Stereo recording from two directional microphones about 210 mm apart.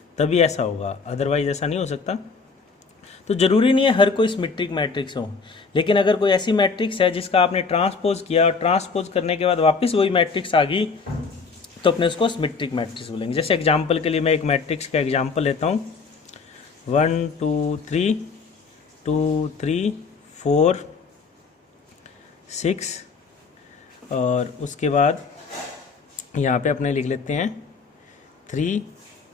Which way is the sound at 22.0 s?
30° left (ahead or behind).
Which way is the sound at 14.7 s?
30° left (ahead or behind).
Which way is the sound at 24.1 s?
35° left (ahead or behind).